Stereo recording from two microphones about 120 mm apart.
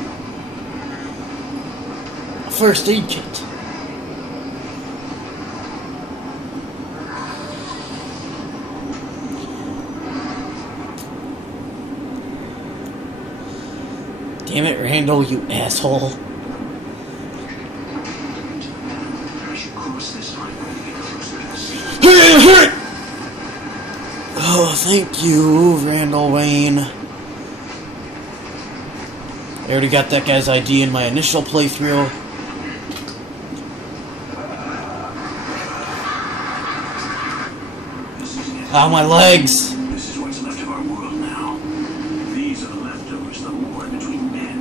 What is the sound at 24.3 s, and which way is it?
Speech, 55° right (ahead or behind).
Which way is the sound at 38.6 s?
60° right (ahead or behind).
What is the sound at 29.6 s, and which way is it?
Speech, 55° right (ahead or behind).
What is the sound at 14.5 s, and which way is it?
Speech, 55° right (ahead or behind).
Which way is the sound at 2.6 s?
60° right (ahead or behind).